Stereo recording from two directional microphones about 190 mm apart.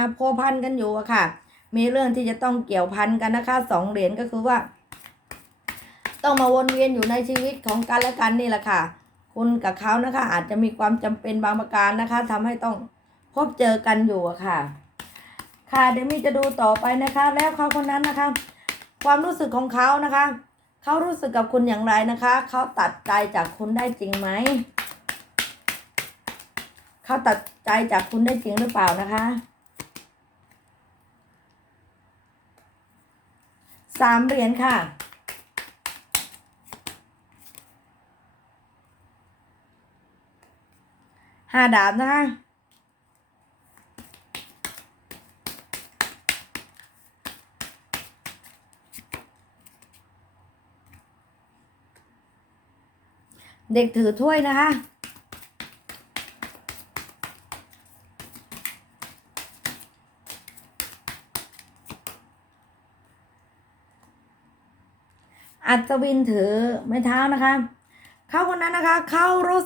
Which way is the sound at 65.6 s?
5° left (ahead or behind).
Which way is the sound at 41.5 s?
10° left (ahead or behind).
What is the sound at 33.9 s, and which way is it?
Speech, 10° left (ahead or behind).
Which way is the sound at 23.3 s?
Centre (ahead or behind).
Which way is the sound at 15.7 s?
15° left (ahead or behind).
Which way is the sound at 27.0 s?
5° left (ahead or behind).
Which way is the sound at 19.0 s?
Centre (ahead or behind).